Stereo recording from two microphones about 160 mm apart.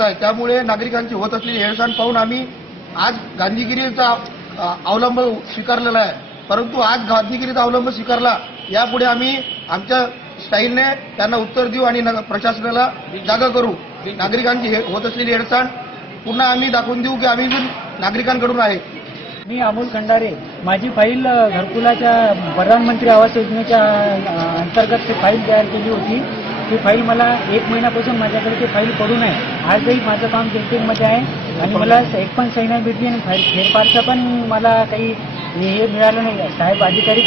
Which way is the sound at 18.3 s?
20° left (ahead or behind).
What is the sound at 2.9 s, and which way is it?
A man's voice, 35° left (ahead or behind).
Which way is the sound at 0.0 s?
30° left (ahead or behind).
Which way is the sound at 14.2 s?
30° left (ahead or behind).